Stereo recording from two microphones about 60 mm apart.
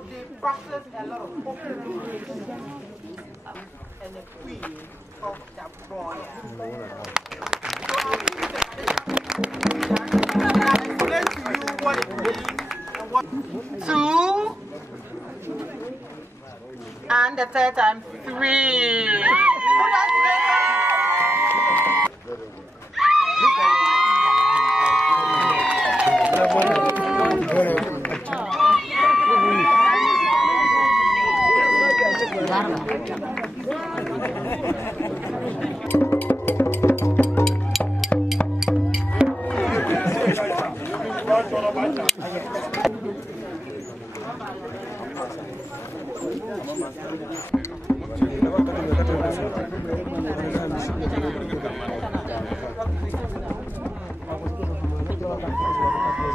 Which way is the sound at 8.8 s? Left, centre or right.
Centre.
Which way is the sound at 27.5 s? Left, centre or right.
Left.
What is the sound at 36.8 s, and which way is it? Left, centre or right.
Music, left.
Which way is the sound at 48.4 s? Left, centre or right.
Left.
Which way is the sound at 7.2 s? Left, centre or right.
Centre.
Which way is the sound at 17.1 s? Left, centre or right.
Centre.